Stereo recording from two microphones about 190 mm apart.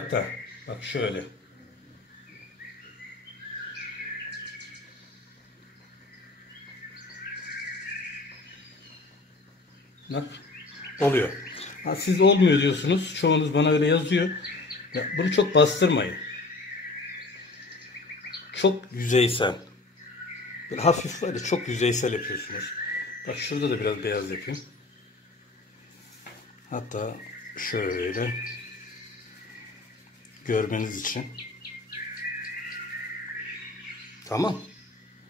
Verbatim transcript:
Hatta bak şöyle. Bak oluyor. Ha, siz olmuyor diyorsunuz. Çoğunuz bana öyle yazıyor. Ya, bunu çok bastırmayın. Çok yüzeysel. Böyle hafif var ya, çok yüzeysel yapıyorsunuz. Bak şurada da biraz beyaz yapayım. Hatta şöyle görmeniz için. Tamam.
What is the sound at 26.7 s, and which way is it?
Speech, 40° left (ahead or behind).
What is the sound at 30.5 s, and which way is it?
Speech, 45° left (ahead or behind).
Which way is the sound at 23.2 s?
55° left (ahead or behind).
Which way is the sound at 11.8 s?
55° left (ahead or behind).